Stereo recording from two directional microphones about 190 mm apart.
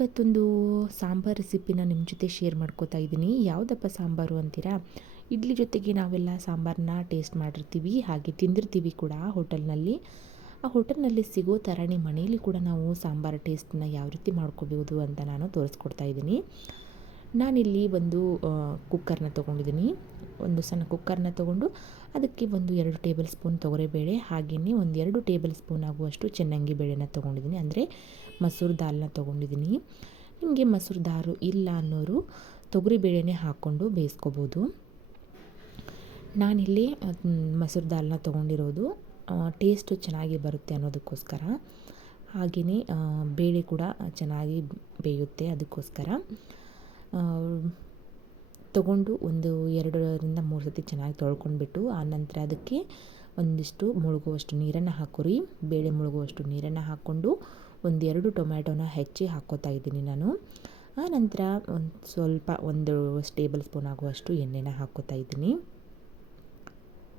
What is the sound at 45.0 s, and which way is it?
A woman's voice, 35° right (ahead or behind).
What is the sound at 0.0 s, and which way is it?
A woman's voice, 40° right (ahead or behind).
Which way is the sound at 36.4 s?
40° right (ahead or behind).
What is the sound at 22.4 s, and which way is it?
Speech, 30° right (ahead or behind).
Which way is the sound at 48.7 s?
25° right (ahead or behind).